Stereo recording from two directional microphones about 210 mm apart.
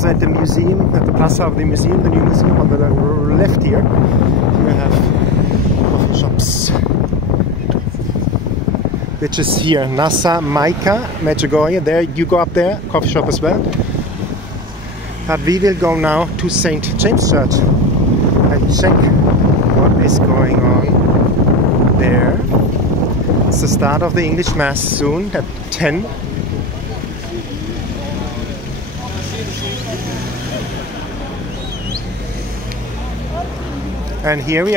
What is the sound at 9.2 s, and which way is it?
Speech, 25° right (ahead or behind).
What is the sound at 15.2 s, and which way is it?
Speech, 15° right (ahead or behind).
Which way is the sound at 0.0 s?
15° right (ahead or behind).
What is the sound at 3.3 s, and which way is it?
Speech, 15° right (ahead or behind).